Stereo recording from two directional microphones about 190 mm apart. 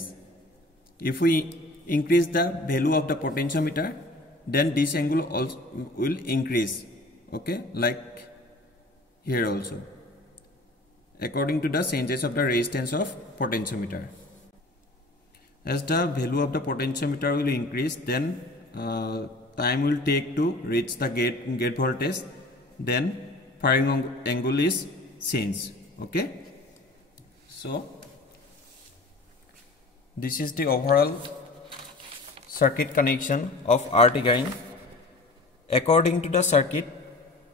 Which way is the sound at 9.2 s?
55° left (ahead or behind).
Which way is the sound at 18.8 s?
60° left (ahead or behind).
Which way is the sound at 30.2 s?
50° left (ahead or behind).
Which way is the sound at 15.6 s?
55° left (ahead or behind).